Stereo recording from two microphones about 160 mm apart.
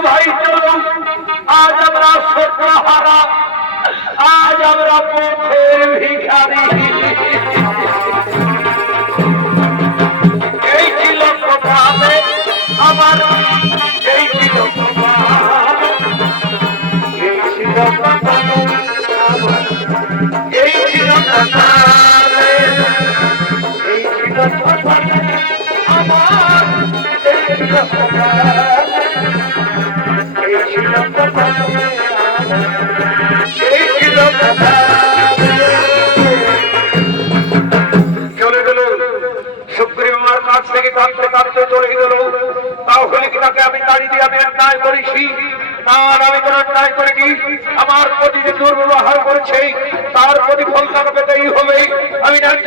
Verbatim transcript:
ভাই চলো আজ আমরা সত্যহারা, আজ আমরা পথের ভিখারি। এই ছিল কথা আমার, এই ছিল কথা, এই ছিল কথা, এই ছিল কথা, এই ছিল কথা আমার, এই ছিল কথা, এই ছিল কথা, এই ছিল কথা। চলে গেল সুগ্রীব আমার কাছ থেকে কাঁদতে কাঁদতে চলে গেল। তাহলে কি তাকে আমি দাঁড়িয়ে দিয়ে আমি অন্যায় করেছি? না, আমি কোনো অন্যায় করিনি। আমার প্রতি দুর্ব্যবহার করেছে তার প্রতিফল তাকে পেতেই হবে। আমি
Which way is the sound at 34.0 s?
70° right (ahead or behind).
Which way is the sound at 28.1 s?
75° right (ahead or behind).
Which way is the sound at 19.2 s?
60° right (ahead or behind).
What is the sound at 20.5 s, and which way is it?
Music, 50° right (ahead or behind).